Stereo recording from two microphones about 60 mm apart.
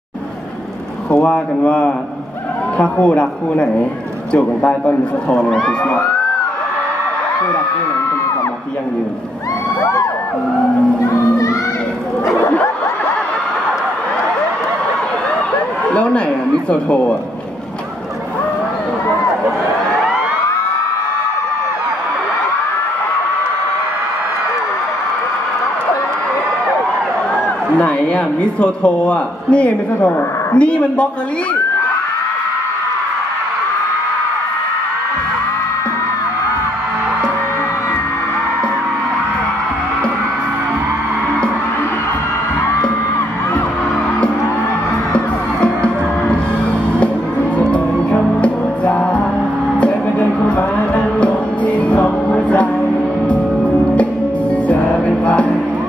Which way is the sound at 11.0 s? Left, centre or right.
Left.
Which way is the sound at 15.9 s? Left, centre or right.
Centre.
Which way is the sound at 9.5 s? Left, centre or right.
Left.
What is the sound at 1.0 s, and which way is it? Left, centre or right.
A man's voice, centre.